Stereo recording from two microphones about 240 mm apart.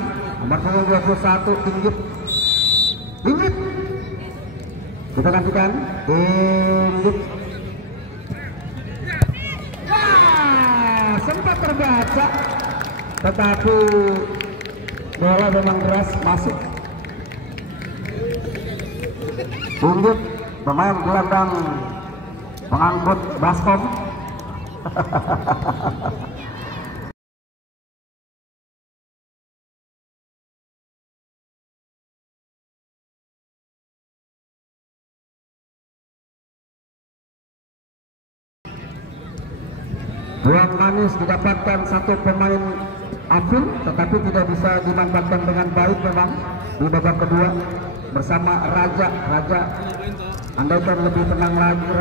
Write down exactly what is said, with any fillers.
Nomor dua puluh satu Inggit. Inggit. Kita kasihkan Inggit. Ya, sempat terbaca, tetapi bola memang keras masuk. Inggit pemain gelandang pengangkut baskom. Buang manis didapatkan satu pemain Afil, tetapi tidak bisa dimanfaatkan dengan baik memang di babak kedua bersama Raja. Raja andaikan lebih tenang lagi.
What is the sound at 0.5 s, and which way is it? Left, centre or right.
A man's voice, right.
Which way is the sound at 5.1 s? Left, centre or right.
Right.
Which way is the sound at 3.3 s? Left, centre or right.
Right.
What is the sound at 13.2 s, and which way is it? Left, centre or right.
A man's voice, right.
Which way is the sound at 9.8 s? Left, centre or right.
Right.